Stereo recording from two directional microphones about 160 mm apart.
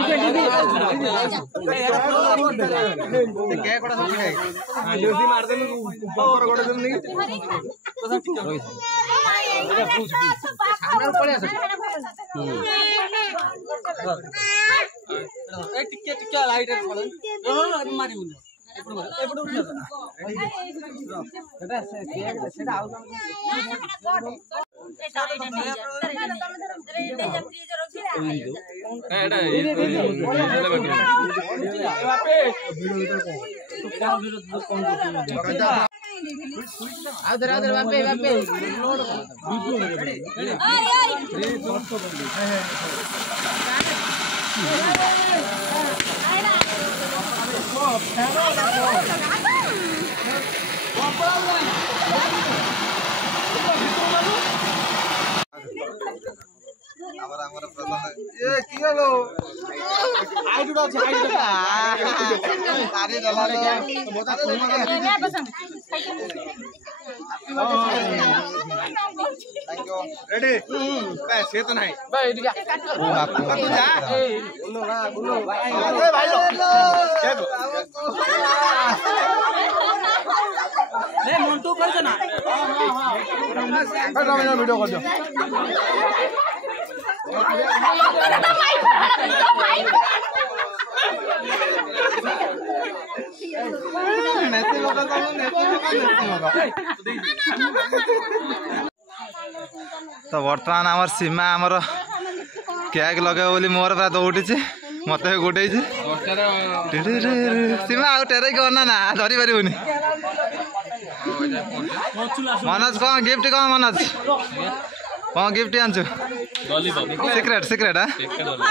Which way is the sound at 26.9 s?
15° left (ahead or behind).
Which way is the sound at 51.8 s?
Centre (ahead or behind).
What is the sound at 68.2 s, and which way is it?
A child's voice, 35° left (ahead or behind).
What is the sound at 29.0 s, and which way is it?
A man's voice, 90° right.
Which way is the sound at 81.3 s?
65° right (ahead or behind).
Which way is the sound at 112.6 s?
5° right (ahead or behind).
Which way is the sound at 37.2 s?
90° left.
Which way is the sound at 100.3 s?
5° left (ahead or behind).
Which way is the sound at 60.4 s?
45° right (ahead or behind).